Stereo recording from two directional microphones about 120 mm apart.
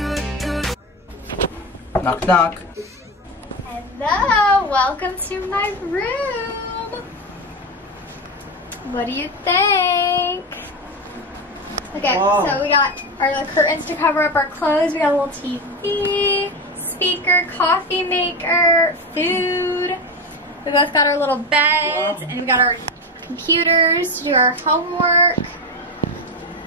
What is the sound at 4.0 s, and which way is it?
A child's voice, 10° left (ahead or behind).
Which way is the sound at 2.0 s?
15° left (ahead or behind).